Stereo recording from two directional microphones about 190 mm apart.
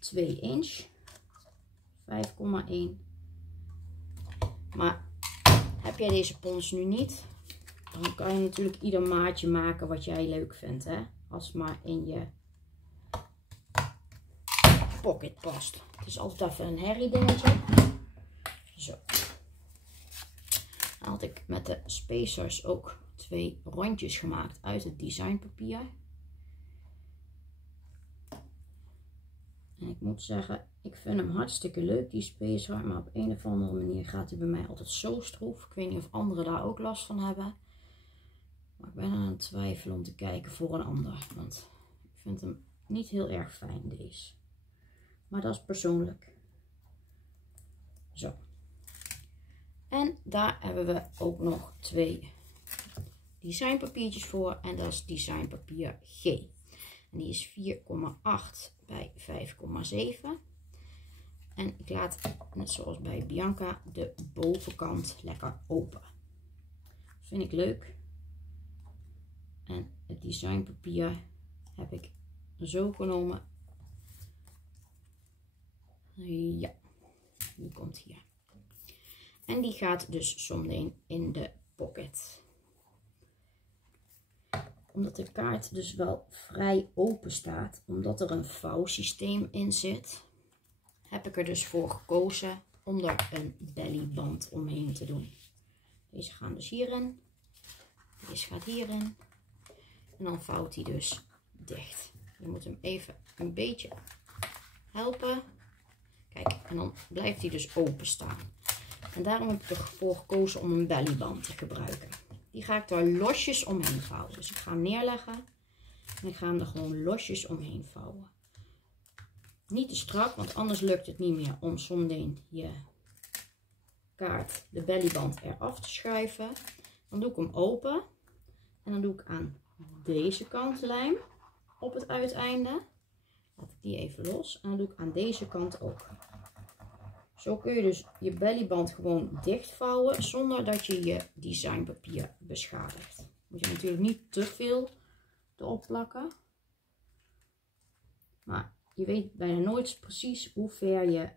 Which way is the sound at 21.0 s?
35° left (ahead or behind).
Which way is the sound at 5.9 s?
40° left (ahead or behind).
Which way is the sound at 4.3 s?
Centre (ahead or behind).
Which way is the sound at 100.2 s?
40° left (ahead or behind).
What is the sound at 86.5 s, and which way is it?
Speech, 25° left (ahead or behind).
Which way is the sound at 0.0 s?
30° left (ahead or behind).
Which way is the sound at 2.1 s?
30° left (ahead or behind).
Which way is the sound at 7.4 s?
Centre (ahead or behind).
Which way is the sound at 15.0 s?
40° left (ahead or behind).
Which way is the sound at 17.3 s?
20° right (ahead or behind).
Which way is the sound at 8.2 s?
35° left (ahead or behind).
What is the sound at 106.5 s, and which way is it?
Speech, 40° left (ahead or behind).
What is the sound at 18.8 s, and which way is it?
Door, 30° left (ahead or behind).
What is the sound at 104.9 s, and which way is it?
Speech, 40° left (ahead or behind).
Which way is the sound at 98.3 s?
35° left (ahead or behind).